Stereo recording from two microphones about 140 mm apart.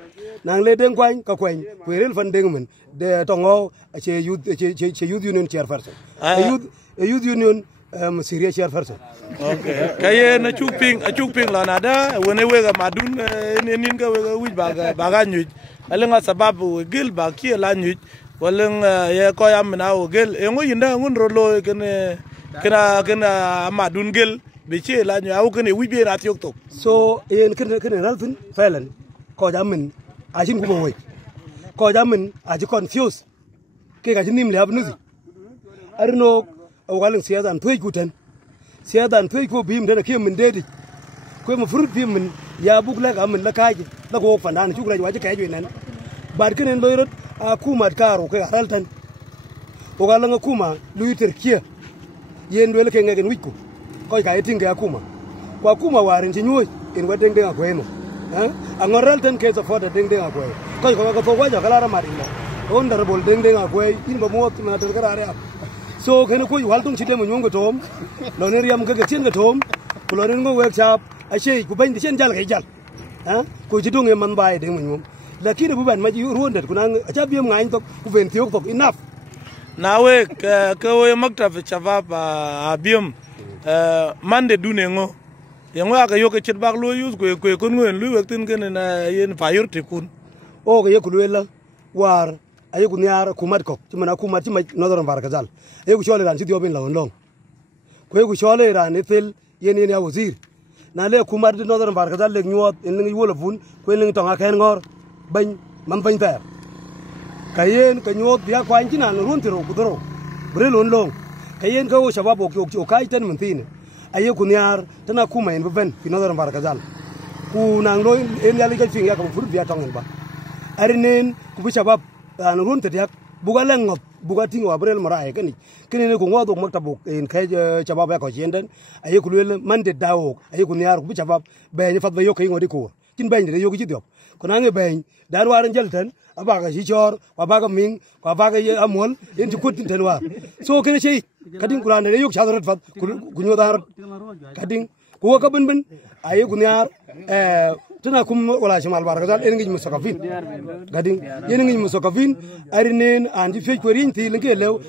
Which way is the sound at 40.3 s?
30° right (ahead or behind).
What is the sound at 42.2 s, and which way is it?
Speech, 5° right (ahead or behind).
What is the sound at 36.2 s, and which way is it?
Speech, 25° right (ahead or behind).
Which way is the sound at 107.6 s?
25° right (ahead or behind).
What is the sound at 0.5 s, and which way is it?
Speech, 25° right (ahead or behind).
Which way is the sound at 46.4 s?
30° right (ahead or behind).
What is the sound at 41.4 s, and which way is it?
Speech, 30° right (ahead or behind).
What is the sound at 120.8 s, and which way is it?
A man's voice, 25° right (ahead or behind).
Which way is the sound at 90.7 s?
30° right (ahead or behind).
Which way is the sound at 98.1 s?
30° right (ahead or behind).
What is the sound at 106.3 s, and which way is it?
Vehicle, 40° right (ahead or behind).